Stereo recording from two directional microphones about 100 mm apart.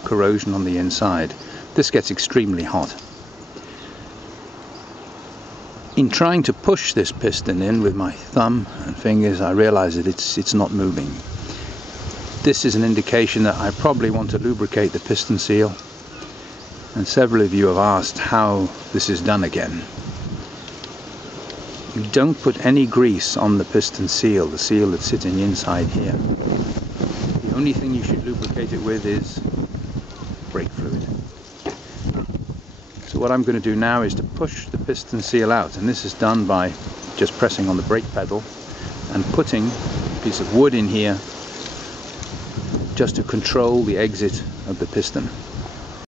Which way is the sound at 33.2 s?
25° right (ahead or behind).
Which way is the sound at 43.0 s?
15° right (ahead or behind).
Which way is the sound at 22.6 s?
15° right (ahead or behind).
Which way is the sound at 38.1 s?
25° right (ahead or behind).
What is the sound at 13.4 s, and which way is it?
Speech, 25° right (ahead or behind).